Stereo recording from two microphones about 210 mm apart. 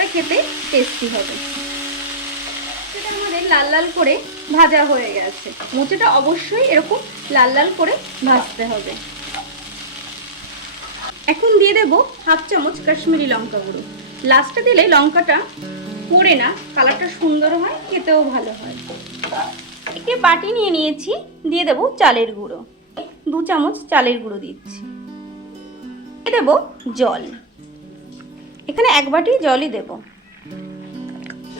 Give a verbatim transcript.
খেতে টেস্টি হবে। সেটা আমাদের লাল লাল করে ভাজা হয়ে গেছে। মোচাটা অবশ্যই এরকম লাল লাল করে ভাজতে হবে। এখন দিয়ে দেব হাফ চামচ কাশ্মীরি লঙ্কা গুঁড়ো। লাস্টে দিলে লঙ্কাটা পড়ে না, কালারটা সুন্দর হয়, খেতেও ভালো হয়। একটি বাটি নিয়ে নিয়েছি, দিয়ে দেব চালের গুঁড়ো। দু চামচ চালের গুঁড়ো দিচ্ছি। দিয়ে দেব জল, এখানে এক বাটি জলই দেব।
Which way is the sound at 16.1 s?
50° right (ahead or behind).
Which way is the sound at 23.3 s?
10° right (ahead or behind).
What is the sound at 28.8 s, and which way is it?
A woman's voice, centre (ahead or behind).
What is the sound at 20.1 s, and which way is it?
A woman's voice, 5° right (ahead or behind).